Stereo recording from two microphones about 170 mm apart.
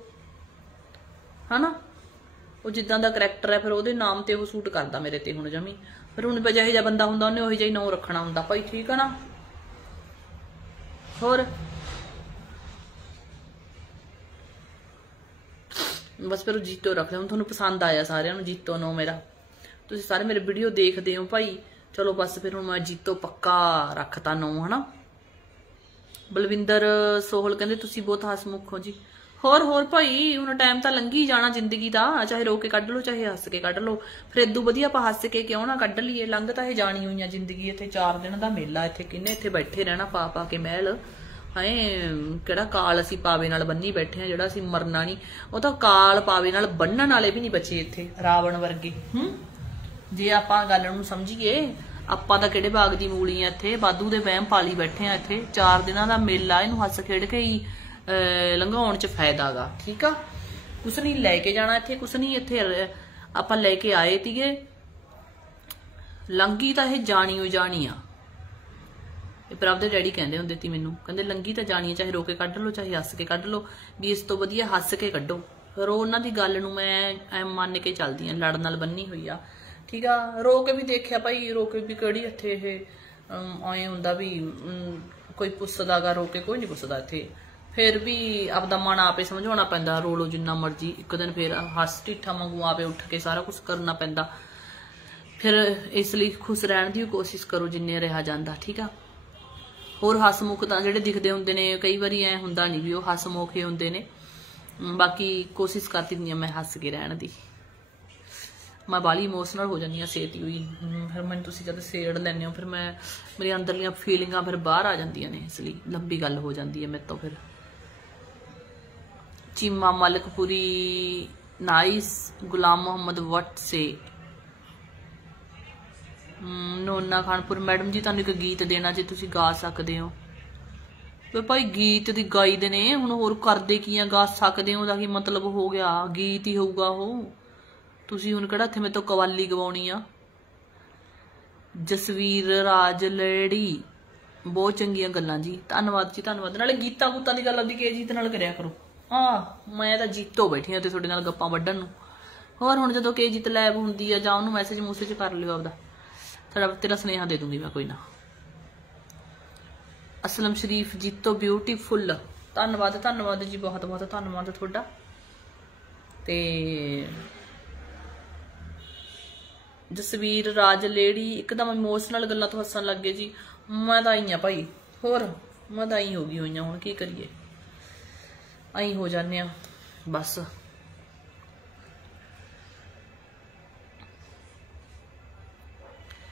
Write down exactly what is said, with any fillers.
हना वो जिद्दां दा करैक्टर है फिर ਉਹਦੇ नाम ते वो सूट करदा मेरे ते हुण जमी फिर हुण ਜਿਹੋ ਜਿਹਾ बंदा हुंदा ਉਹਨੇ ਉਹੀ ਜਿਹਾ नाम रखना हुंदा भाई ठीक है ना होर बस फिर जीतो रख लिया तुहानू पसंद आया सारिਆਂ ਨੂੰ जीतो नो मेरा तुसीं सारे मेरे वीडियो देखते हो भाई चलो बस फिर हुण मैं जीतो पक्का रखता नो है ना बलविंदर सोहल कहंदे तुसीं बहुत हसमुख हो जी होर होर भाई हुण टाइम तो लंघी जाना जिंदगी का चाहे रो के कढ़ लो चाहे हस के कढ़ लो फिर इदू वधिया आपां हस के क्यों ना कढ़ लीए लंघ तां ये जानी हुई जिंदगी इत्थे चार दिन का मेला इत्थे किन्ने इत्थे बैठे रहना पा पा के महल हाए किहड़ा काल असीं पावे नाल बन्नी बैठे हैं जिहड़ा असीं मरना नहीं वो तो काल पावे नाल बन्नण वाले भी नहीं बचे इत्थे रावण वर्गे हूँ जे आपां गल नूं समझीए आपां तां किहड़े बाग दी मूली आ इत्थे वाधू दे वहम पाली बैठे हैं इत्थे चार दिनां दा मेला इहनूं हस खेड़ के ही लंघाउण च फायदा गा ठीक आ कुछ नहीं लैके जाना इत्थे कुछ नहीं इत्थे आपां लैके आए तीगे लंघी तां इह जानी हो जानी आ प्रभ दे डैडी कहंदे हुंदे सी मैनूं कहंदे लंघी तां जानी चाहे रो के कढ़ लो चाहे हस के कढ़ लो भी इस तो वधिया हस के कढ़ो फिर उन्हां दी गल नूं मैं ऐ मन के चलदी आ लड़ नाल बन्नी हुई आ ठीक आ रो के भी देखिया भाई रो के भी किहड़ी इत्थे इह आए हुंदा भी कोई पुछदा गा रो के कोई नहीं पुछदा इत्थे फिर भी आपदा मन आपे समझाउणा पैंदा रो लो जिन्ना मर्जी एक दिन फिर हस ढिठा वांगू आपे उठ के सारा कुछ करना पैंदा फिर इसलिए खुश रहण दी कोशिश करो जिन्ने रहा जांदा ठीक आ होर हसमुख तां जिहड़े दिखदे हुंदे ने कई बारी ऐ हुंदा नहीं भी वो हसमुख ही हुंदे ने बाकी कोशिश करती हुंदी मैं हस के रहण दी मैं बाली इमोशनल हो जानी सेती हुई फिर मैं तुसीं जद सेड़ लैंदे हो फिर मैं मेरी अंदरलियां फीलिंगां फिर बाहर आ जांदियां ने इसलिए लंबी गल हो जाती है मेरे तो फिर Cheema मलकपुरी nice Ghulam Mohammad what से नोना खानपुर मैडम जी तुहानू एक गीत देना जे तुसीं गा सकदे हो वे भाई गीत दी गाई दे ने हुण होर करदे की गा सकदे हो दा की मतलब हो गया गीत ही होऊगा हो तुसीं हुण किहड़ा इत्थे मेरे तो कवाली गवाउणी आ जसवीर राज लड़ी बहुत चंगियां गल्लां जी धन्नवाद जी धन्नवाद नाले गीतां गूतां दी गल दी के जीत नाल करिया करो हाँ मैं तां जीतो बैठी हां ते तुहाडे नाल गप्पां वड्डण नूं होर हुण जदों के जीत लैब हुंदी आ जां उहनूं मैसेज मूसेज कर लिओ आपदा तेरा तेरा स्नेहा दे दूंगी मैं कोई ना असलम शरीफ जीतो ब्यूटीफुल धन्नवाद धन्नवाद जी बहुत बहुत धन्नवाद थोड़ा ते जसवीर राज लेडी एकदम इमोशनल गल्लां तो हसन लग गए जी मैं तो आई हाँ भाई होर मैं तो आई होगी हुई हुण की करिए आई हो जाने बस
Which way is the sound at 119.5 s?
15° left (ahead or behind).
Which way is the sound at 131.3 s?
15° left (ahead or behind).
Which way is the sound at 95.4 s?
15° left (ahead or behind).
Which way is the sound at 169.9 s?
15° left (ahead or behind).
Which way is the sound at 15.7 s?
20° left (ahead or behind).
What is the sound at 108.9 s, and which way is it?
A woman's voice, 15° left (ahead or behind).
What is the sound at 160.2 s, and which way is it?
A woman's voice, 15° left (ahead or behind).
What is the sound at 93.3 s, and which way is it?
A woman's voice, 15° left (ahead or behind).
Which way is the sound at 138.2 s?
15° left (ahead or behind).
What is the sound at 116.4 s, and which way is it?
Speech, 15° left (ahead or behind).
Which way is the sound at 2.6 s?
15° left (ahead or behind).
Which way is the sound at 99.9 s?
15° left (ahead or behind).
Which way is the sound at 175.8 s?
10° left (ahead or behind).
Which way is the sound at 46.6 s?
15° left (ahead or behind).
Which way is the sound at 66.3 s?
15° left (ahead or behind).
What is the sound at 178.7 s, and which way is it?
Speech, 15° left (ahead or behind).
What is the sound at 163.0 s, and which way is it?
Speech, 15° left (ahead or behind).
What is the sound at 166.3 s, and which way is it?
Speech, 15° left (ahead or behind).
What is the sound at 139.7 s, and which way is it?
Speech, 15° left (ahead or behind).